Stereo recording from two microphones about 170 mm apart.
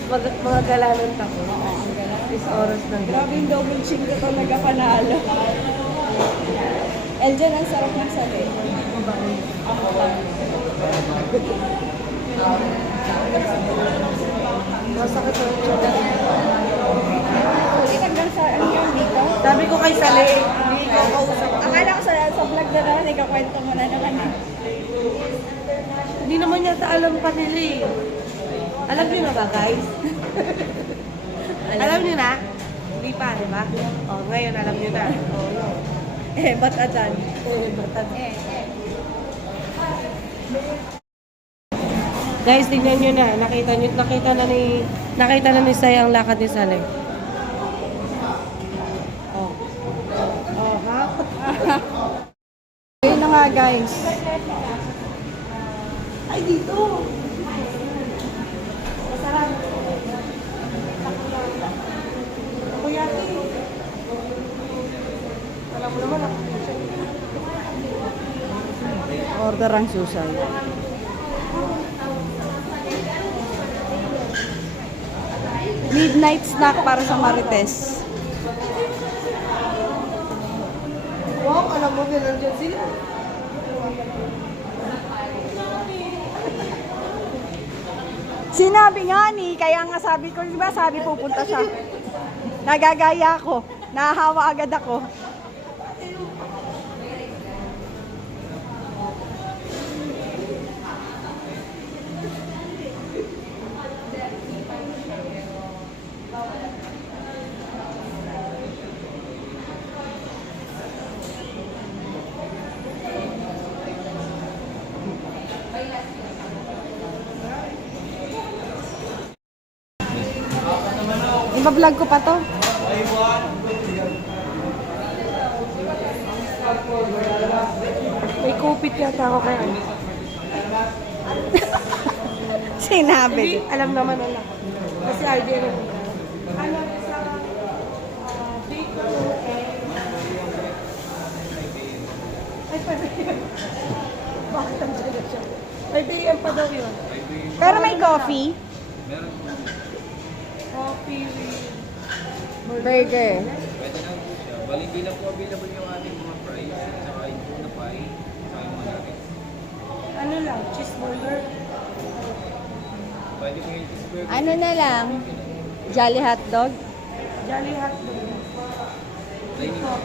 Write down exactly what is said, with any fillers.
Mag mga galanong tako. Oo, ang galanong. Is oras ng gabi. Grabe yung double chin ko talaga panalo. Eljan, ang sarap magsabi. Mabango. Ako ba? Masakit ang tiyan. Ulit hanggang sa ano yung dito? Sabi ko kay Sali, hindi ko kausap. Akala ko sa, sa vlog na naman, ikakwento mo na naman. Hindi naman yata alam pa nila eh. Alam niyo na ba, guys? Alam niyo na? Hindi pa, di ba? O, oh, ngayon alam niyo na. Oh, eh, bata dyan. Eh, bata dyan. Guys, tingnan niyo na. Nakita niyo, nakita na ni, nakita na ni Sai ang lakad ni Sali. Oh. Oh, ha? Ayun na nga, guys. Ay, dito. Masarap. Takoyaki. Alam mo naman ako. Order ang susay. Midnight snack para sa Marites. Wow, alam mo din nandiyan sila. Sinabi nga ni, kaya nga sabi ko, di ba sabi pupunta siya. Nagagaya ako, nahahawa agad ako. Iba-vlog ko pa to. May kupit yata ako kaya. Sinabi. Alam naman na. Kasi idea na. Ano sa dito eh. Ay, pwede yun. Bakit ang dyan siya? five A M pa daw yun. Pero may coffee? Meron. Coffee with burger. Pwede na po siya. Bali, hindi lang po available yung ating mga fries. Saka yung tuna pie. Saka yung mga nuggets. Ano lang? Cheeseburger? Pwede po yung cheeseburger. Ano na lang? Jolly hotdog? Jolly hotdog.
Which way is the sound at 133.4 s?
10° right (ahead or behind).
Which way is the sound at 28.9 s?
10° right (ahead or behind).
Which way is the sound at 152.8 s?
20° left (ahead or behind).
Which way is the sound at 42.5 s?
40° right (ahead or behind).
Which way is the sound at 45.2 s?
50° right (ahead or behind).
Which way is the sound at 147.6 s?
15° right (ahead or behind).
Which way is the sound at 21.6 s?
50° right (ahead or behind).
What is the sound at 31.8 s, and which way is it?
A woman's voice, 10° right (ahead or behind).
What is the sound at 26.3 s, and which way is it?
A woman's voice, 10° right (ahead or behind).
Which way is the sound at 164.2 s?
25° left (ahead or behind).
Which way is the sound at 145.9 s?
15° right (ahead or behind).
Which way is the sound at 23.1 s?
45° right (ahead or behind).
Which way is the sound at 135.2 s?
15° right (ahead or behind).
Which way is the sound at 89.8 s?
15° left (ahead or behind).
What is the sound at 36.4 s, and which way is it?
A woman's voice, 55° right (ahead or behind).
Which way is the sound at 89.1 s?
Centre (ahead or behind).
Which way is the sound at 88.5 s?
20° left (ahead or behind).